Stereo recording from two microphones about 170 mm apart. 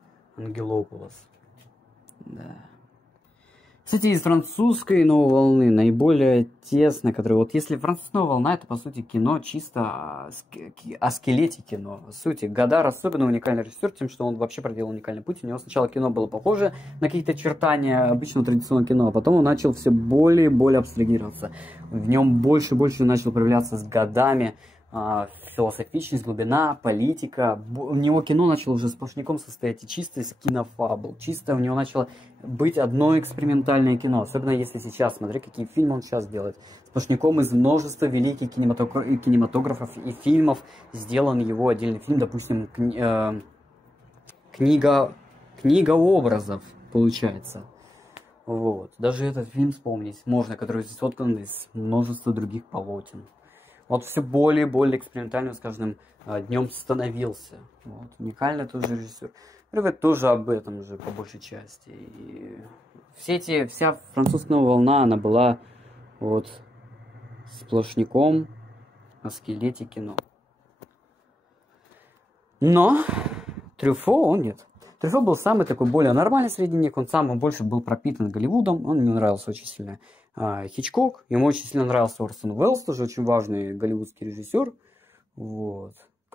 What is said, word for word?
Ангелополос. Да. Кстати, из французской новой волны наиболее тесно, который вот если французская новая волна, это по сути кино чисто о, о скелете кино. По сути, Годар особенно уникальный режиссер тем, что он вообще проделал уникальный путь. У него сначала кино было похоже на какие-то чертания обычного традиционного кино, а потом он начал все более и более абстрагироваться. В нем больше и больше начал проявляться с годами э, философичность, глубина, политика. У него кино начало уже сплошняком состоять чисто из кинофабул. Чисто у него начало быть одно экспериментальное кино. Особенно если сейчас, смотри, какие фильмы он сейчас делает. Сплошняком из множества великих кинематограф... кинематографов и фильмов сделан его отдельный фильм. Допустим, кни... э... книга... книга образов, получается. Вот. Даже этот фильм вспомнить можно, который соткан из множества других полотен. Вот все более и более экспериментально с каждым э, днем становился. Вот. Уникальный тоже режиссер. Рывет тоже об этом же по большей части. И все эти, вся французская новая волна, она была вот сплошняком о скелете кино. Но Трюфо, он нет. Трюфо был самый такой более нормальный средневек, он сам он больше был пропитан Голливудом, он мне нравился очень сильно. А, Хичкок, ему очень сильно нравился Орсон Уэллс, тоже очень важный голливудский режиссер. Вот.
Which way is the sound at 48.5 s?
15° right (ahead or behind).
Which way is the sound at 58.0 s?
25° right (ahead or behind).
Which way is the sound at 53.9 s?
15° right (ahead or behind).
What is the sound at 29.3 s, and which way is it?
Speech, centre (ahead or behind).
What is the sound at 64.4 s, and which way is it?
Speech, 35° right (ahead or behind).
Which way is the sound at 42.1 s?
20° right (ahead or behind).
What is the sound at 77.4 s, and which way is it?
Speech, 10° left (ahead or behind).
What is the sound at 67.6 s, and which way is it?
Speech, 30° right (ahead or behind).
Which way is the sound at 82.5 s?
15° right (ahead or behind).